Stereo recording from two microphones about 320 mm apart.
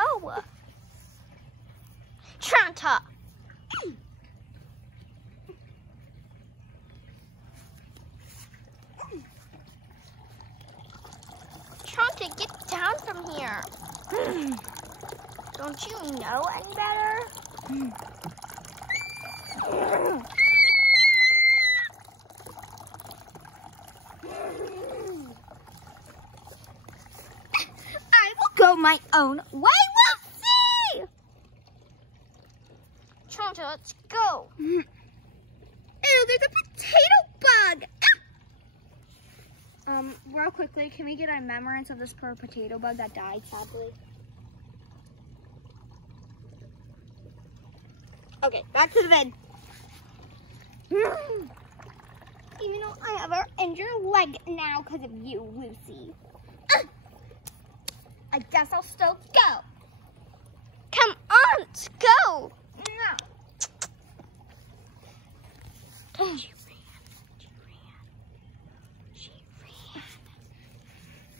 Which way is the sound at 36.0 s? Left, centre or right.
Left.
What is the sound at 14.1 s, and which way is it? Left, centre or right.
Water, centre.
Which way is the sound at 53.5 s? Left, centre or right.
Centre.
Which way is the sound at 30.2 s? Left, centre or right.
Centre.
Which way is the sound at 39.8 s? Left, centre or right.
Left.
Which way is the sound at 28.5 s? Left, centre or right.
Centre.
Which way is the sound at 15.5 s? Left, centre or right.
Centre.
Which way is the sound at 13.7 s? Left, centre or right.
Centre.